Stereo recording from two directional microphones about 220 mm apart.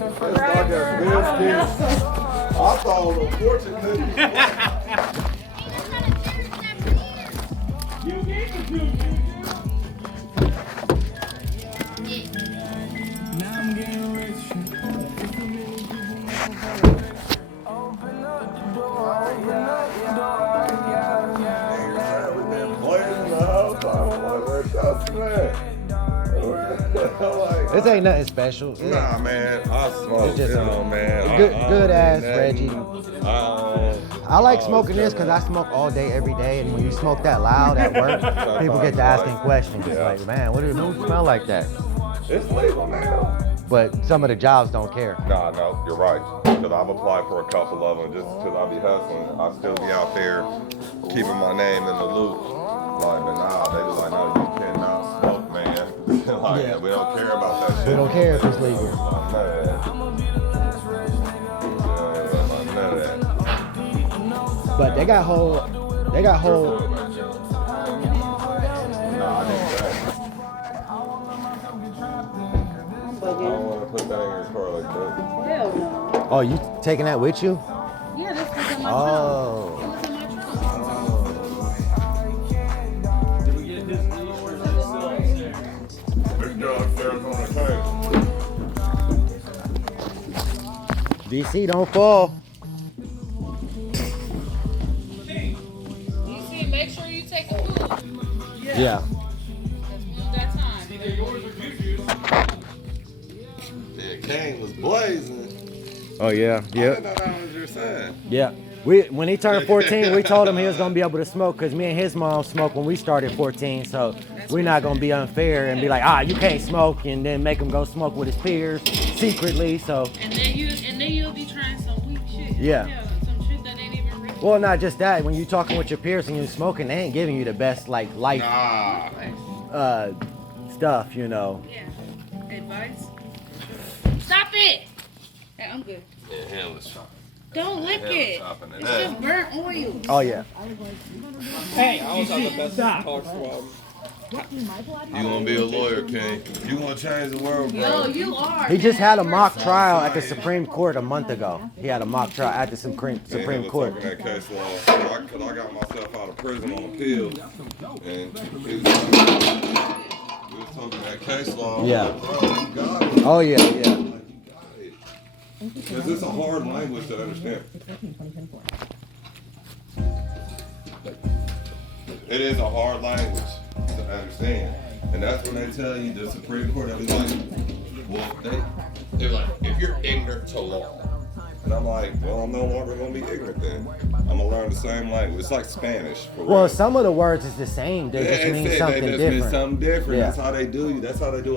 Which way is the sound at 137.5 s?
50° left (ahead or behind).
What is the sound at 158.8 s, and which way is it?
Speech, 45° left (ahead or behind).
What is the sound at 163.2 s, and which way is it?
Speech, 15° left (ahead or behind).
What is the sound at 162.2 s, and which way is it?
Dishes, 35° left (ahead or behind).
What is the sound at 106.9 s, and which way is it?
Speech, 50° left (ahead or behind).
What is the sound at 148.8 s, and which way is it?
Speech, 10° left (ahead or behind).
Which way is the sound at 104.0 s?
50° left (ahead or behind).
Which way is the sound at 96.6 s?
30° left (ahead or behind).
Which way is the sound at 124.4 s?
5° left (ahead or behind).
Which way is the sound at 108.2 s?
10° left (ahead or behind).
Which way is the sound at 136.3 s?
20° left (ahead or behind).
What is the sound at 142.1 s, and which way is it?
Speech, 40° left (ahead or behind).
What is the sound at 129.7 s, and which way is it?
Speech, 5° left (ahead or behind).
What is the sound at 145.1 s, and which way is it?
Speech, 60° left (ahead or behind).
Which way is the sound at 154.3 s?
50° left (ahead or behind).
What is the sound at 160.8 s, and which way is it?
Speech, 30° left (ahead or behind).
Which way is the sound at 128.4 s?
55° left (ahead or behind).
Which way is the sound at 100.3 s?
35° left (ahead or behind).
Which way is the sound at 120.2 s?
60° left (ahead or behind).